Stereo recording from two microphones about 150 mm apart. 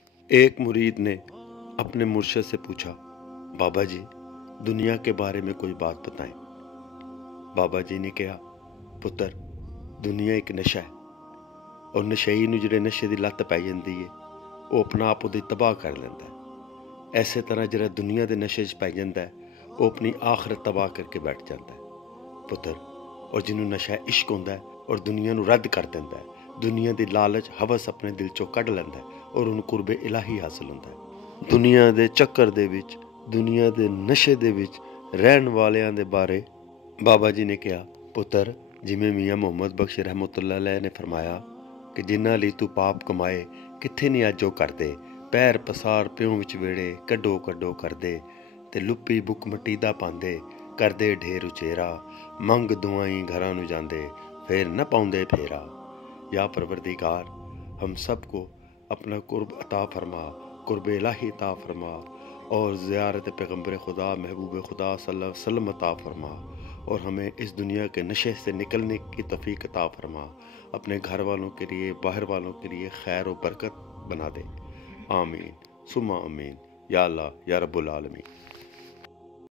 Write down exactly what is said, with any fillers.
एक मुरीद ने अपने मुर्शिद से पूछा, बाबा जी दुनिया के बारे में कोई बात बताएं। बाबा जी ने कहा, पुत्र दुनिया एक नशा है और नशेई नूं जिहड़े नशे की लत्त पै जांदी है वो अपना आप उहदी तबाह कर लैंदा है। इसे तरह जिहड़ा दुनिया के नशे च पै जांदा है वो अपनी आखिरत तबाह करके बैठ जाता है पुत्र। और जिन्हों नशा इश्क होंदा है और दुनिया नूं रद्द कर दिंदा है, दुनिया की लालच हवस अपने दिल चों कढ लैंदा है और उन्हें कुर्बे इलाही हासिल होंदा है। दुनिया के चक्कर दे विच, दुनिया के नशे दे विच रहन वालियां दे बारे बाबा जी ने कहा, पुत्र जिमें मियाँ मुहम्मद बख्श रहमतुल्लाह अलैह ने फरमाया कि जिन्हां लई तू पाप कमाए कित्थे नहीं अज ओह करदे, पैर पसार प्यों विच वेड़े कड्डो कड्डो करदे ते लुप्पी बुक मटीदा पांदे, करदे ढेर उचेरा, मंग दुआई घरां नूं जांदे, फिर न पाउंदे फेरा। या परवरदिगार हम सबको अपना कुर्ब अता फरमा, कुर्ब इलाही अता फरमा और ज़ियारत पैगम्बर खुदा महबूब खुदा सल्लल्लाहु अलैहि वसल्लम अता फरमा और हमें इस दुनिया के नशे से निकलने की तौफीक अता फरमा। अपने घर वालों के लिए बाहर वालों के लिए खैर और बरकत बना दे। आमीन सुम्मा आमीन या अल्लाह या रब्बुल आलमीन।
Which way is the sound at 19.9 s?
70° left (ahead or behind).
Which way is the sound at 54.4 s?
90° left.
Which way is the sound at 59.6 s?
70° left (ahead or behind).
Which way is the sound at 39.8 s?
70° left (ahead or behind).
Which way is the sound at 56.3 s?
70° left (ahead or behind).